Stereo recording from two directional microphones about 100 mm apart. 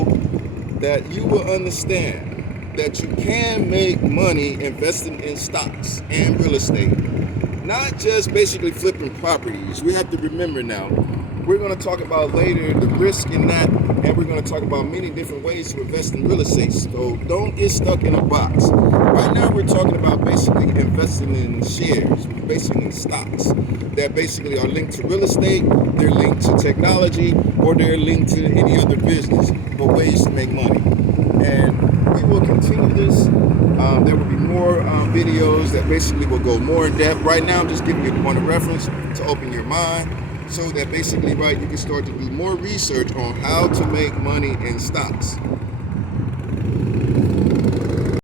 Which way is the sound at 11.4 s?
50° left (ahead or behind).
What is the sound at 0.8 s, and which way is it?
Speech, 70° left (ahead or behind).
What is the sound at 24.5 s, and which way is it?
Speech, 75° left (ahead or behind).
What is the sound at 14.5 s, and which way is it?
Speech, 55° left (ahead or behind).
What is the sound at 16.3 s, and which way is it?
Speech, 65° left (ahead or behind).